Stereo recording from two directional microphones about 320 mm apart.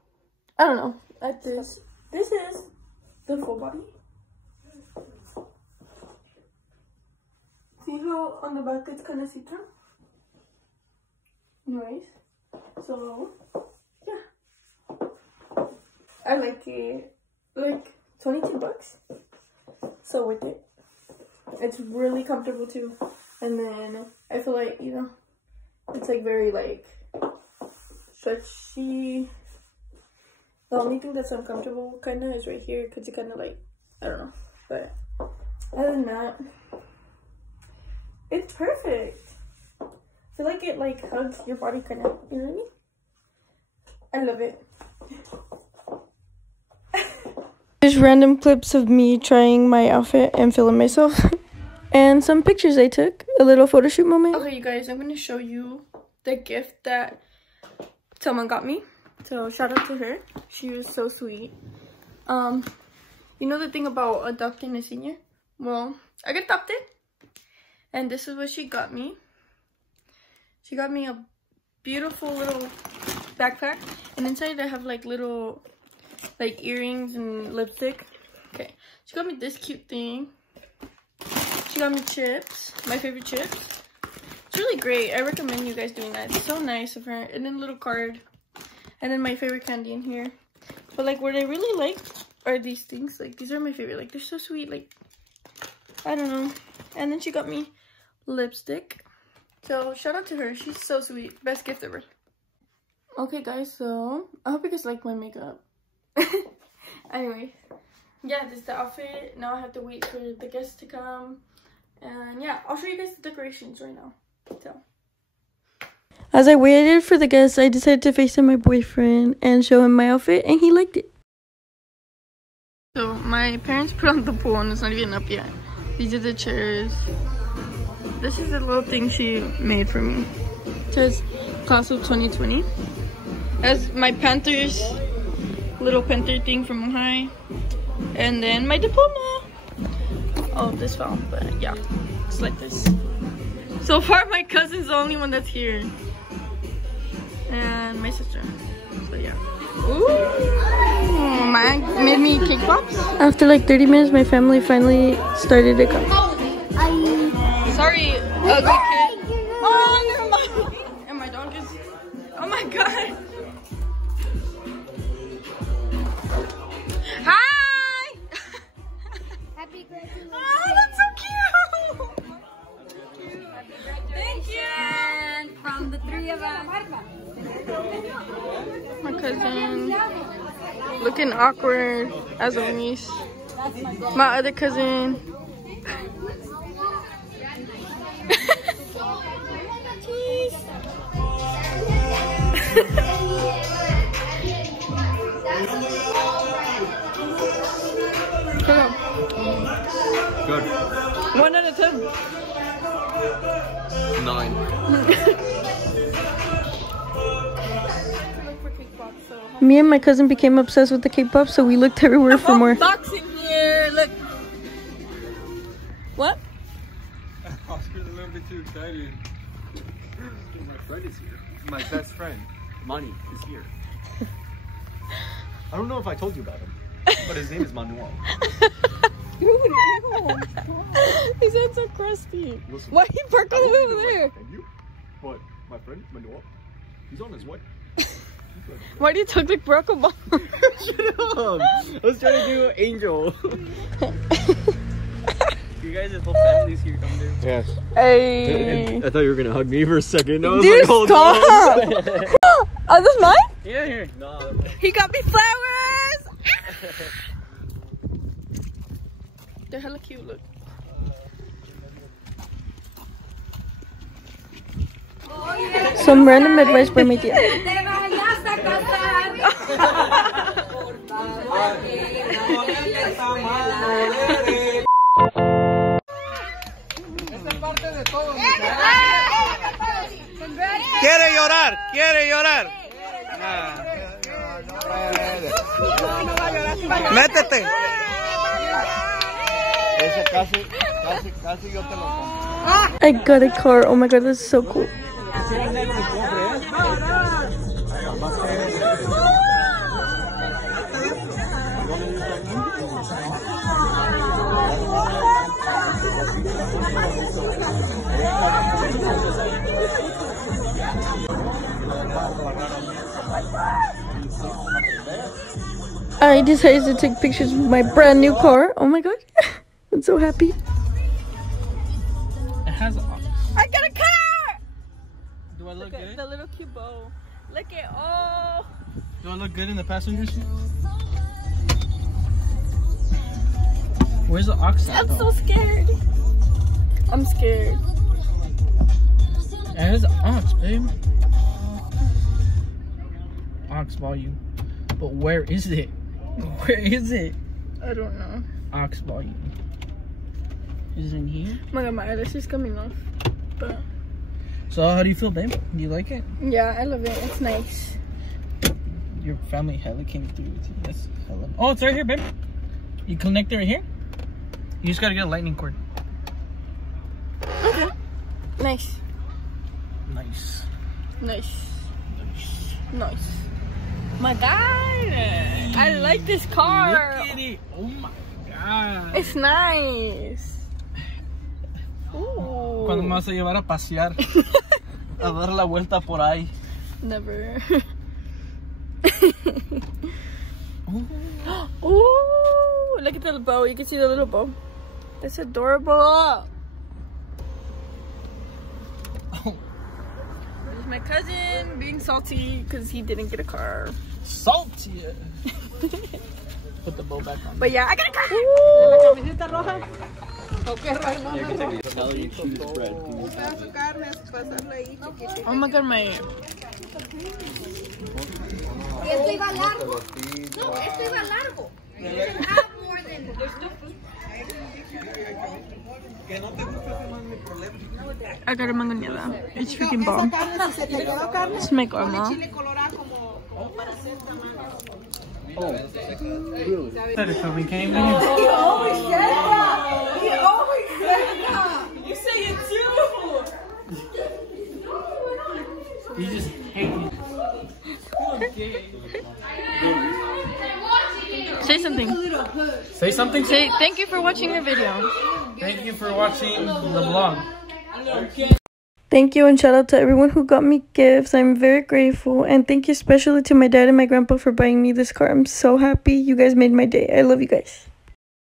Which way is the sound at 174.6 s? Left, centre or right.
Centre.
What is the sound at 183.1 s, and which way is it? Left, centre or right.
Chatter, centre.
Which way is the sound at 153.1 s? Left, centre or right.
Centre.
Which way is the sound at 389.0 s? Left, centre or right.
Right.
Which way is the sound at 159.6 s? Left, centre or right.
Centre.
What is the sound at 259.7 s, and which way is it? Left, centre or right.
A woman's voice, centre.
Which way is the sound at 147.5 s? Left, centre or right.
Centre.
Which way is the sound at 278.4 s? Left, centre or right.
Centre.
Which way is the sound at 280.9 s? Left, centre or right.
Centre.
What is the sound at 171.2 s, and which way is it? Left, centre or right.
Music, centre.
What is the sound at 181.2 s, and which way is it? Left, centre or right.
Speech, centre.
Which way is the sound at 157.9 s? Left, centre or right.
Centre.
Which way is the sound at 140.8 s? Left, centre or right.
Centre.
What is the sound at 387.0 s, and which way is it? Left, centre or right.
Speech, right.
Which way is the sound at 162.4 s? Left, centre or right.
Centre.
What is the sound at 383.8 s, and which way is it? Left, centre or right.
Speech, centre.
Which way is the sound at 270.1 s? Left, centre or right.
Centre.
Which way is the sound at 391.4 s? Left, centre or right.
Centre.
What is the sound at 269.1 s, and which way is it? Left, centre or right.
Chatter, centre.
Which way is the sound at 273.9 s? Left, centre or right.
Centre.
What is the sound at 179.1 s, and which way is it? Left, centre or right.
Children playing, centre.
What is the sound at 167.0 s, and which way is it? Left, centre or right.
Wail, centre.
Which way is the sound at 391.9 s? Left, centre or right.
Right.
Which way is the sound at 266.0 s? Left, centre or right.
Centre.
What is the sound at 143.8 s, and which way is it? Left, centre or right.
A woman's voice, centre.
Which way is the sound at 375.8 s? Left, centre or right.
Right.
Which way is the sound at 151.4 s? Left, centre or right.
Centre.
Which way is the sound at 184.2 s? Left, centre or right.
Centre.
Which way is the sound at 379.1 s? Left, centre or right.
Centre.